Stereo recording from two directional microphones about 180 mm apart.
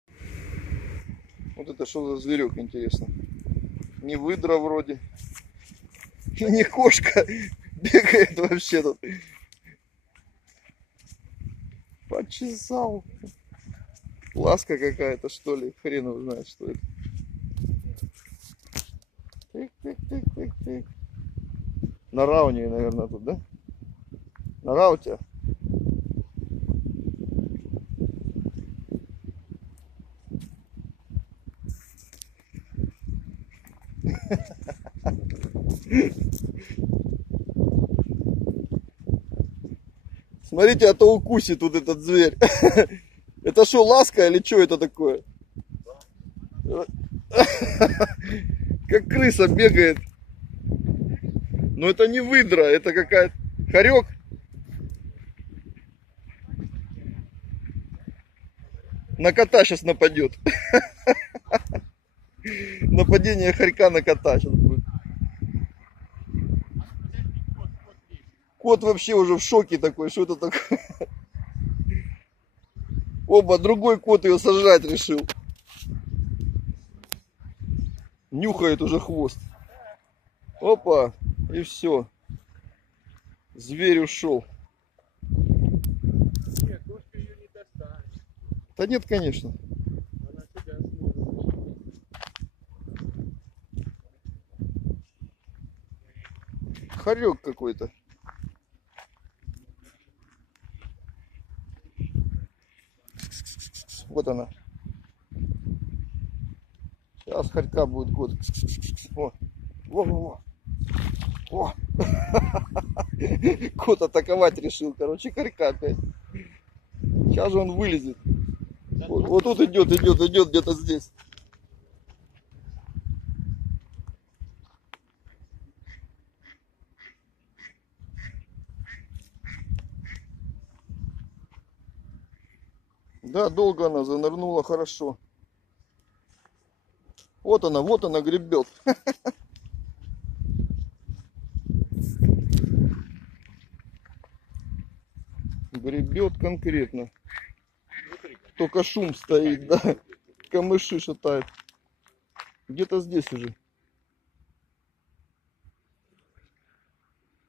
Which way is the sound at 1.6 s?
Centre (ahead or behind).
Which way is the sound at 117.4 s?
10° right (ahead or behind).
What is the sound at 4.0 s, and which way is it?
Speech, centre (ahead or behind).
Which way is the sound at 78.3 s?
15° right (ahead or behind).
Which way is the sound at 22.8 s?
5° left (ahead or behind).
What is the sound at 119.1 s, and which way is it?
Speech, 10° left (ahead or behind).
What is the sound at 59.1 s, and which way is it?
Speech, 5° right (ahead or behind).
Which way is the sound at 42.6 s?
10° left (ahead or behind).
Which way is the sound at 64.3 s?
20° right (ahead or behind).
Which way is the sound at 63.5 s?
Centre (ahead or behind).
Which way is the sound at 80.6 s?
20° right (ahead or behind).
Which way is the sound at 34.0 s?
5° right (ahead or behind).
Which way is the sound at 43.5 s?
25° left (ahead or behind).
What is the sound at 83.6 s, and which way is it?
Speech, 20° right (ahead or behind).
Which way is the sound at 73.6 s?
15° right (ahead or behind).